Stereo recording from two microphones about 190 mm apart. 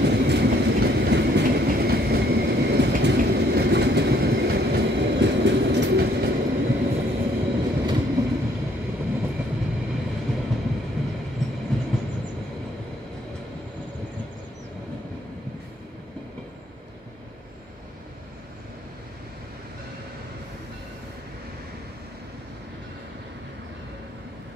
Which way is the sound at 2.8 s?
65° right (ahead or behind).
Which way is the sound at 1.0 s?
65° right (ahead or behind).